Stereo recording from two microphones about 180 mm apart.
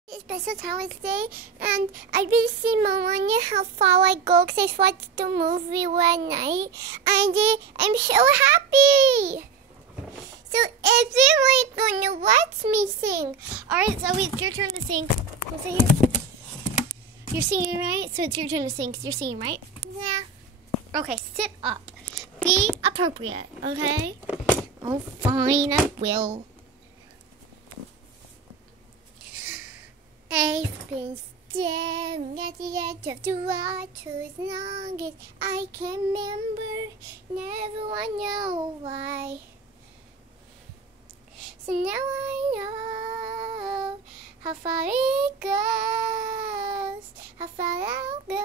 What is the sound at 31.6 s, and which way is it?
A woman's voice, 25° right (ahead or behind).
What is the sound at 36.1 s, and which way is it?
Child singing, 30° right (ahead or behind).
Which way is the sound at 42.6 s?
25° right (ahead or behind).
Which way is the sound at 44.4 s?
30° right (ahead or behind).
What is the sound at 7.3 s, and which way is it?
A child's voice, 15° right (ahead or behind).